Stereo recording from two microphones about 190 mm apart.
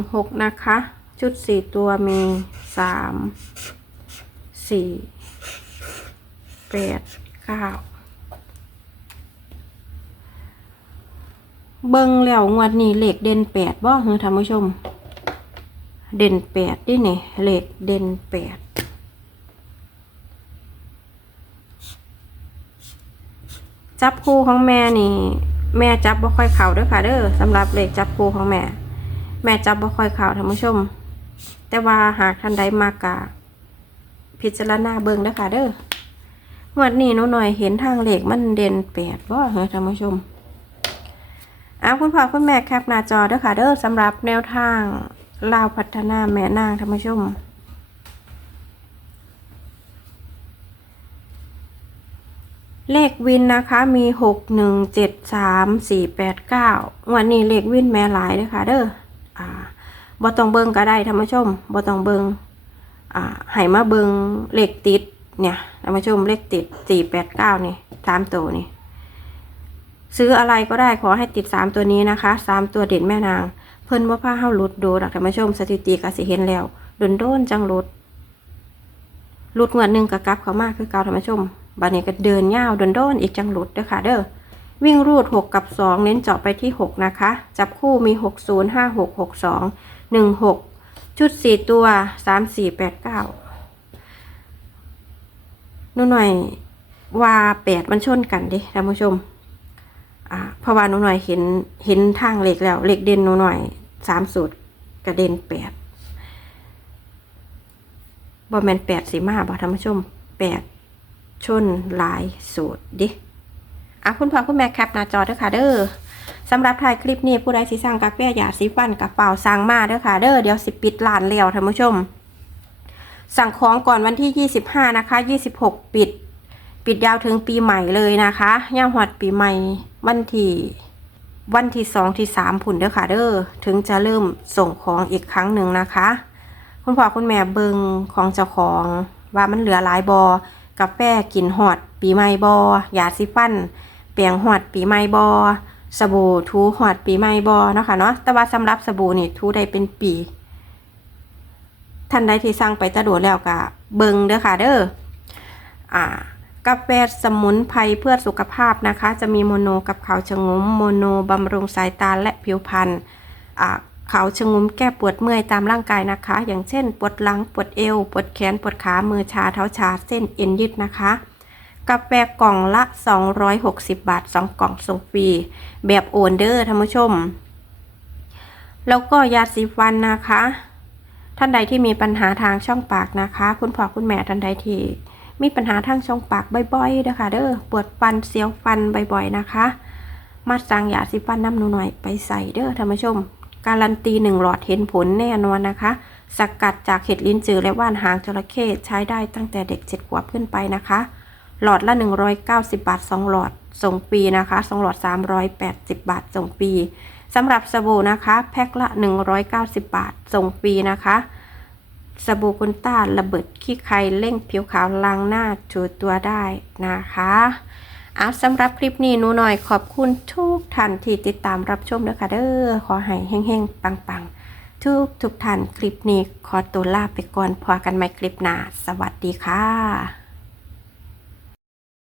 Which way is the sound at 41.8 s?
10° left (ahead or behind).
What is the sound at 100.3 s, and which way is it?
A woman's voice, 10° left (ahead or behind).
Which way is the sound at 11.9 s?
25° left (ahead or behind).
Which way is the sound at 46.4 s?
15° left (ahead or behind).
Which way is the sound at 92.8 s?
15° left (ahead or behind).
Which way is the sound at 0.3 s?
5° left (ahead or behind).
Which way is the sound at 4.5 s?
10° left (ahead or behind).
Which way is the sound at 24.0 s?
10° left (ahead or behind).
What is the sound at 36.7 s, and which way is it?
A woman's voice, 5° left (ahead or behind).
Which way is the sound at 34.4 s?
10° left (ahead or behind).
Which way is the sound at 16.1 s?
15° left (ahead or behind).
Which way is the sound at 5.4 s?
Centre (ahead or behind).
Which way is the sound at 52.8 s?
25° left (ahead or behind).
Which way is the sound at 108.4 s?
10° left (ahead or behind).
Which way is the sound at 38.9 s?
20° left (ahead or behind).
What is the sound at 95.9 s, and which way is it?
A woman's voice, 20° left (ahead or behind).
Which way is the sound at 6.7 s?
15° left (ahead or behind).